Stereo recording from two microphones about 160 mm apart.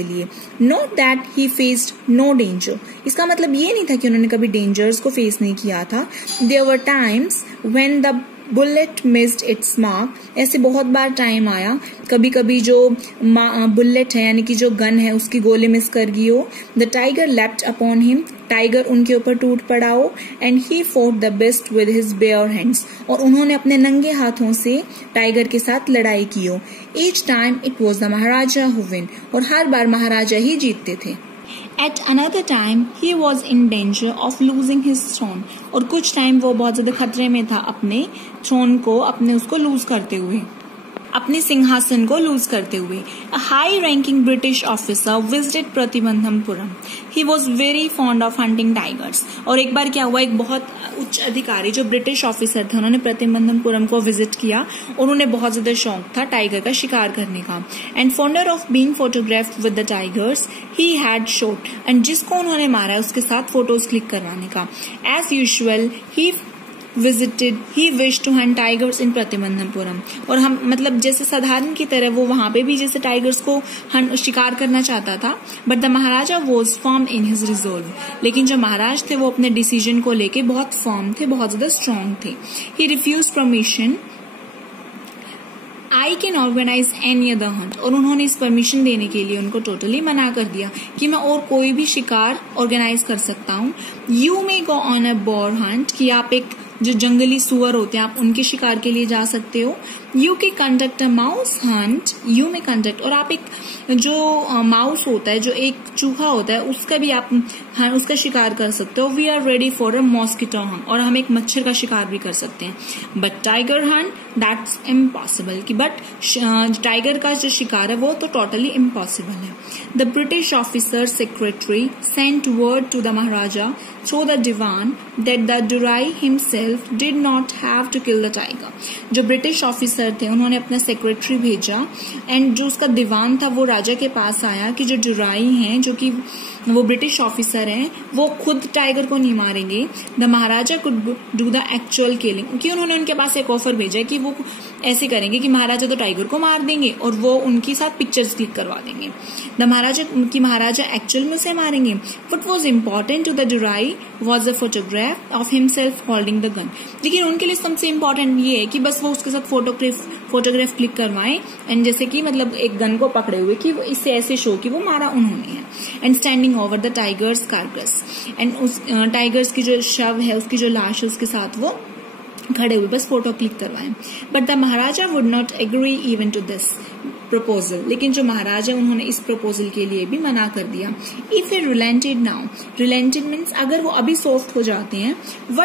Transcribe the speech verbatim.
लिए। Note that he faced no danger, इसका मतलब ये नहीं था कि उन्होंने कभी डेंजर्स को फेस नहीं किया था। There were times when the bullet missed it's mark, ऐसे बहुत बार टाइम आया, कभी कभी जो बुलेट है यानी कि जो गन है उसकी गोली मिस कर गई हो। The tiger leapt upon him, tiger उनके ऊपर टूट पड़ा हो। And he fought the best with his bare hands, और उन्होंने अपने नंगे हाथों से टाइगर के साथ लड़ाई की हो। Each time it was the Maharaja who win, और हर बार महाराजा ही जीतते थे। At another time he was in danger of losing his throne, और कुछ टाइम वो बहुत ज्यादा खतरे में था अपने थ्रोन को, अपने उसको लूज करते हुए, अपने सिंहासन को लूज करते हुए। A high ranking British officer visited प्रतिबंधमपुरम. He was very fond of hunting tigers. और एक बार क्या हुआ, एक बहुत उच्च अधिकारी जो ब्रिटिश ऑफिसर थे उन्होंने प्रतिबंधमपुरम को विजिट किया और उन्हें बहुत ज्यादा शौक था टाइगर का शिकार करने का। And fonder of being photographed with the tigers he had shot, and जिसको उन्होंने मारा उसके साथ फोटोज क्लिक करवाने का। As usual he visited he wished to hunt tigers in प्रतिबंधमपुरम, और हम मतलब जैसे साधारण की तरह वो वहां पे भी जैसे टाइगर्स को शिकार करना चाहता था। But the Maharaja was firm in his resolve, लेकिन जो महाराज थे वो अपने डिसीजन को लेके बहुत फर्म थे, बहुत ज्यादा स्ट्रांग थे। he refused permission I can organize any other hunt, और उन्होंने इस परमिशन देने के लिए उनको टोटली मना कर दिया कि मैं और कोई भी शिकार ऑर्गेनाइज कर सकता हूँ। You may go on a boar hunt, कि आप एक जो जंगली सुअर होते हैं आप उनके शिकार के लिए जा सकते हो। यू के conduct a mouse Hunt, you में कंडक्ट, और आप एक जो माउस होता है जो एक चूहा होता है उसका भी आप हाँ, उसका शिकार कर सकते हो। We are ready for a mosquito Hunt, और हम एक मच्छर का शिकार भी कर सकते हैं। But tiger Hunt that's impossible, कि बट टाइगर का जो शिकार है वो तो टोटली इम्पॉसिबल है। The British officer secretary Saint word to the Maharaja through the Diwan that the Durai himself did not have to kill the tiger. जो British officer थे उन्होंने अपना सेक्रेटरी भेजा, एंड जो उसका दीवान था वो राजा के पास आया कि जो दुराई हैं जो कि वो ब्रिटिश ऑफिसर हैं वो खुद टाइगर को नहीं मारेंगे। The Maharaja could do the actual killing, क्योंकि उन्होंने उनके पास एक ऑफर भेजा कि वो ऐसे करेंगे कि महाराजा तो टाइगर को मार देंगे और वो उनके साथ पिक्चर्स क्लिक करवा देंगे। द महाराजा की महाराजा एक्चुअल में उसे मारेंगे। What was important to the Durai was a photograph of himself holding the gun, लेकिन उनके लिए सबसे इम्पोर्टेंट ये है कि बस वो उसके साथ फोटोग्राफ फोटोग्राफ क्लिक करवाएं, एंड जैसे कि मतलब एक गन को पकड़े हुए कि इससे ऐसे शो कि वो मारा उन्होंने है। And standing over the tigers carcass, and उस टाइगर्स की जो शव है उसकी जो लाश है उसके साथ वो खड़े हुए बस फोटो क्लिक करवाएं। But the Maharaja would not agree even to this proposal, लेकिन जो महाराजा उन्होंने इस प्रपोजल के लिए भी मना कर दिया। इफ ए रिलेंटेड नाउ, रिलेंटेड मीन्स अगर वो अभी सॉफ्ट हो जाते हैं,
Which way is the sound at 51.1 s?
55° right (ahead or behind).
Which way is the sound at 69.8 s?
45° right (ahead or behind).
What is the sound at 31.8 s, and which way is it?
A woman's voice, 45° right (ahead or behind).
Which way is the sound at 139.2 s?
55° right (ahead or behind).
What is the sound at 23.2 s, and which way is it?
A woman's voice, 80° right.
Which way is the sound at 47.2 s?
45° right (ahead or behind).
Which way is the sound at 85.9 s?
55° right (ahead or behind).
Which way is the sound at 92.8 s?
55° right (ahead or behind).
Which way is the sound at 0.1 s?
90° right.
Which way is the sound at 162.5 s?
55° right (ahead or behind).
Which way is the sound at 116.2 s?
55° right (ahead or behind).